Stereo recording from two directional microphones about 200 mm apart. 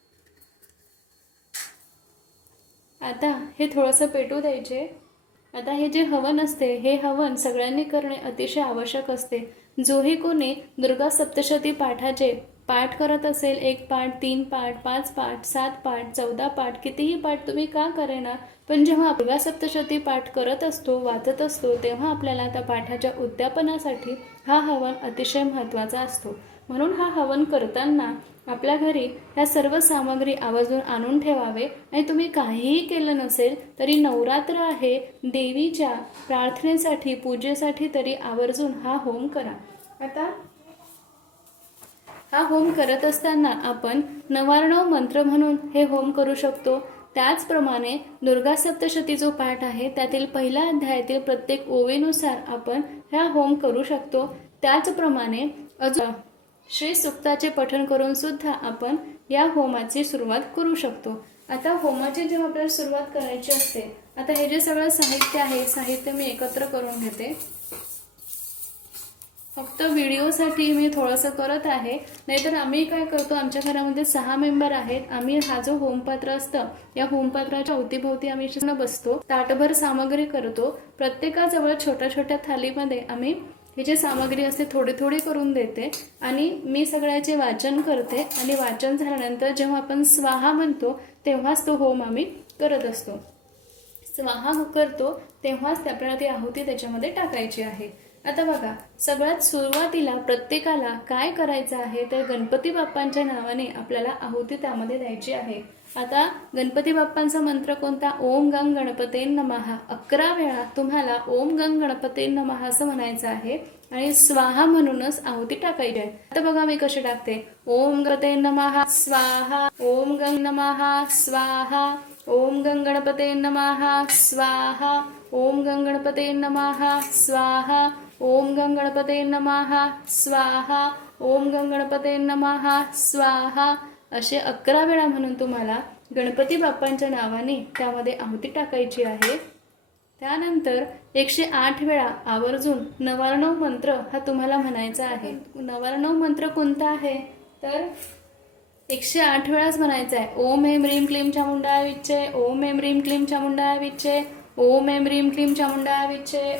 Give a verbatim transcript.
आता हे थोडंसं पेटू द्यायचे. आता हे जे हवन असते हे हवन सगळ्यांनी करणे अतिशय आवश्यक असते. जोही कोणी दुर्गा सप्तशती पाठाचे पाठ करत असेल, एक पाठ, तीन पाठ, पाच पाठ, सात पाठ, चौदा पाठ, कितीही पाठ तुम्ही का करेना, पण जेव्हा दुर्गा सप्तशती पाठ करत असतो, वाचत असतो, तेव्हा आपल्याला त्या पाठाच्या उद्यापनासाठी हा हवन अतिशय महत्त्वाचा असतो. म्हणून हा हवन करताना आपल्या घरी ह्या सर्व सामग्री आवर्जून आणून ठेवावे. आणि तुम्ही काहीही केलं नसेल तरी नवरात्र आहे, देवीच्या प्रार्थनेसाठी, पूजेसाठी तरी आवर्जून हा होम करा. आता हा होम करत असताना आपण नवार्णव मंत्र म्हणून हे होम करू शकतो. त्याचप्रमाणे दुर्गा सप्तशती जो पाठ आहे त्यातील पहिल्या अध्यायातील प्रत्येक ओवीनुसार आपण हा होम करू शकतो. त्याचप्रमाणे अजून श्री सुक्ताचे पठण करून सुद्धा आपण या होमाची सुरुवात करू शकतो. आता होमाची जेव्हा आपल्याला सुरुवात करायची असते, आता हे जे सगळं साहित्य आहे, साहित्य मी एकत्र करून घेते. फक्त व्हिडिओसाठी मी थोडंसं करत आहे, नाहीतर आम्ही काय करतो, आमच्या घरामध्ये सहा मेंबर आहेत. आम्ही हा जो होमपात्र असतं या होमपात्राच्या अवतीभोवती आम्ही बसतो, ताटभर सामग्री करतो. प्रत्येकाजवळ छोट्या छोट्या थालीमध्ये आम्ही ही जी सामग्री असते थोडी थोडी करून देते आणि मी सगळ्याचे वाचन करते. आणि वाचन झाल्यानंतर जेव्हा आपण स्वाहा म्हणतो तेव्हाच तो होम आम्ही करत असतो. स्वाहा करतो तेव्हाच आपल्याला ती आहुती त्याच्यामध्ये टाकायची आहे. आता बघा, सगळ्यात सुरुवातीला प्रत्येकाला काय करायचं आहे तर गणपती बाप्पांच्या नावाने आपल्याला आहुती त्यामध्ये द्यायची आहे. आता गणपती बाप्पांचा मंत्र कोणता? ओम गंग गणपते नमः. अकरा वेळा तुम्हाला ओम गंग गणपते नमः असं म्हणायचं आहे आणि स्वाहा म्हणूनच आहुती टाकायची आहे. आता बघा मी कशी टाकते. ओम गणपते नमः स्वाहा, ओम गंग नमः स्वाहा, ओम गंग गणपते नमः स्वाहा, ओम गंग गणपते नमः स्वाहा, ओम गंग गणपते नमः स्वाहा, ओम गंग गणपते नमः स्वाहा. असे अकरा वेळा म्हणून तुम्हाला गणपती बाप्पांच्या नावाने त्यामध्ये आहुती टाकायची आहे. त्यानंतर एकशे आठ वेळा आवर्जून नवार्णव मंत्र हा तुम्हाला म्हणायचा आहे. नवार्णव मंत्र कोणता आहे तर एकशे आठ वेळाच म्हणायचा आहे. ओम ऐं ह्रीं क्लीं चामुंडाय विच्चे, ओम ऐं ह्रीं क्लीं चामुंडाय विच्चे, ओम ऐं ह्रीं क्लीं चामुंडाय विच्चे,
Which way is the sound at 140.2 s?
40° left (ahead or behind).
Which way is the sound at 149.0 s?
40° left (ahead or behind).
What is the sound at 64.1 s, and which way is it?
A woman's voice, 45° left (ahead or behind).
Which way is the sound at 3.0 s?
35° left (ahead or behind).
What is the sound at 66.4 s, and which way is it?
A woman's voice, 45° left (ahead or behind).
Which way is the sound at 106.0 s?
35° left (ahead or behind).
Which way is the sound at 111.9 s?
40° left (ahead or behind).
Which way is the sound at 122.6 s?
40° left (ahead or behind).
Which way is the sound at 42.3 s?
40° left (ahead or behind).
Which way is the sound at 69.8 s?
45° left (ahead or behind).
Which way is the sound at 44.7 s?
35° left (ahead or behind).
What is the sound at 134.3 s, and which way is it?
A woman's voice, 40° left (ahead or behind).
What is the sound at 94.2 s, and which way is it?
A woman's voice, 35° left (ahead or behind).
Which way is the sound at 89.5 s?
40° left (ahead or behind).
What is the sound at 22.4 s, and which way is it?
A woman's voice, 35° left (ahead or behind).